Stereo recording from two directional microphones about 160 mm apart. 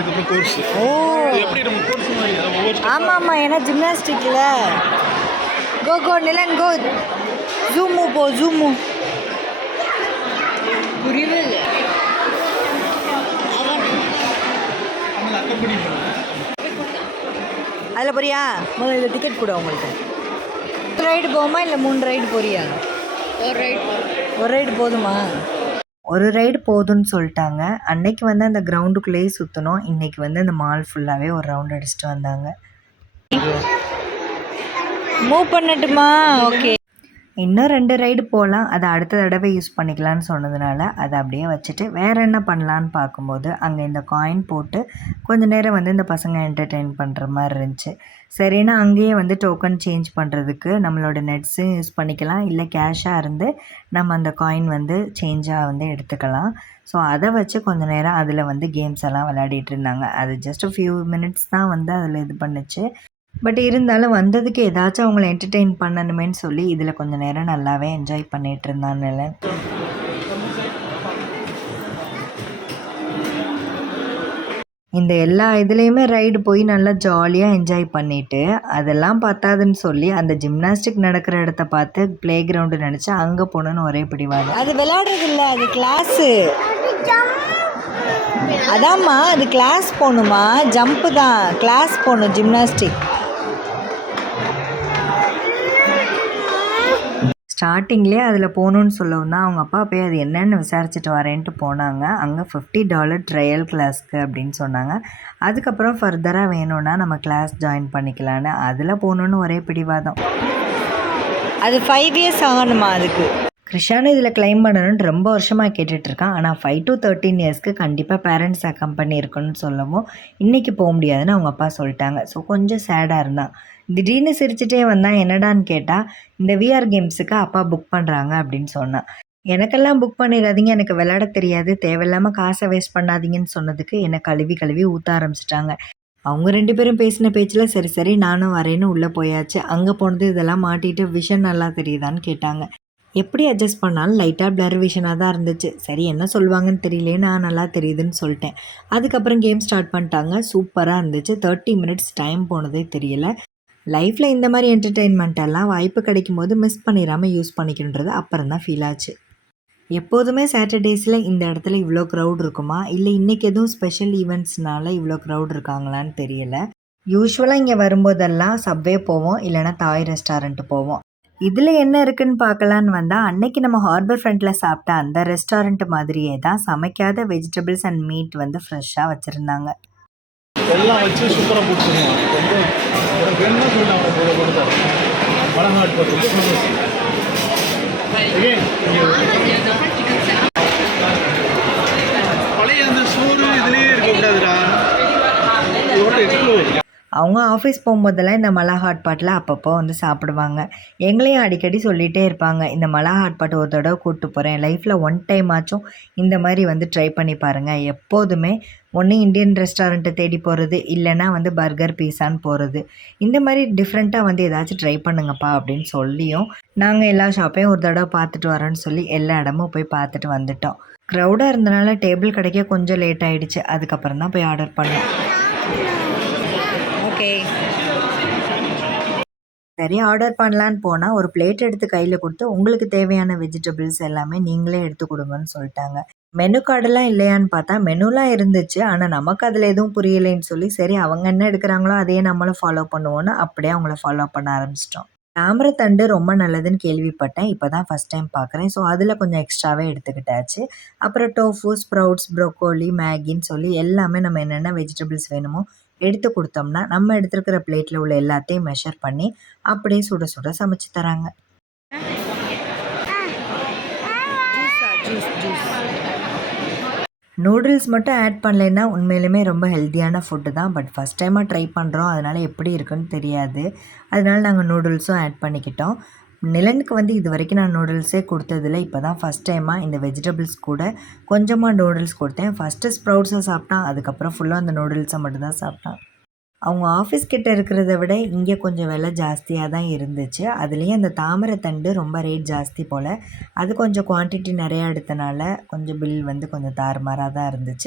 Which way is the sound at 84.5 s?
25° left (ahead or behind).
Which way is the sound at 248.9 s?
20° right (ahead or behind).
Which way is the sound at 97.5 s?
25° right (ahead or behind).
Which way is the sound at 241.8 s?
15° right (ahead or behind).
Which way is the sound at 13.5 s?
50° left (ahead or behind).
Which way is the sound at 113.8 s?
20° right (ahead or behind).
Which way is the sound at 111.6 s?
10° left (ahead or behind).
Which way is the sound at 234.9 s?
35° right (ahead or behind).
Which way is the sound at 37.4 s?
20° right (ahead or behind).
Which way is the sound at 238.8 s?
20° right (ahead or behind).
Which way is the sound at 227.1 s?
75° left (ahead or behind).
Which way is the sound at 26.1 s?
15° right (ahead or behind).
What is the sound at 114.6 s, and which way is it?
Speech, 20° right (ahead or behind).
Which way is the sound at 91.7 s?
20° left (ahead or behind).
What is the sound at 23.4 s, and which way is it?
A man's voice, 60° left (ahead or behind).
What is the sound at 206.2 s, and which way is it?
Speech, 25° right (ahead or behind).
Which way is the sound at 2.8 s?
5° left (ahead or behind).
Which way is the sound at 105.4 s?
25° right (ahead or behind).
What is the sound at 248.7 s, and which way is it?
Speech, 35° right (ahead or behind).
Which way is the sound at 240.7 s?
20° right (ahead or behind).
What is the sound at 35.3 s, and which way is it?
A woman's voice, 10° left (ahead or behind).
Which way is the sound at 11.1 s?
85° left.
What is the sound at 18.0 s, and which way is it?
Speech, 5° left (ahead or behind).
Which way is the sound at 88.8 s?
25° left (ahead or behind).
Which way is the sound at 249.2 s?
30° right (ahead or behind).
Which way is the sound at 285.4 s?
30° right (ahead or behind).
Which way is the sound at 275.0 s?
25° right (ahead or behind).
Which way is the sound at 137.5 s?
25° right (ahead or behind).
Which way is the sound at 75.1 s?
25° right (ahead or behind).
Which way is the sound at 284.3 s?
30° right (ahead or behind).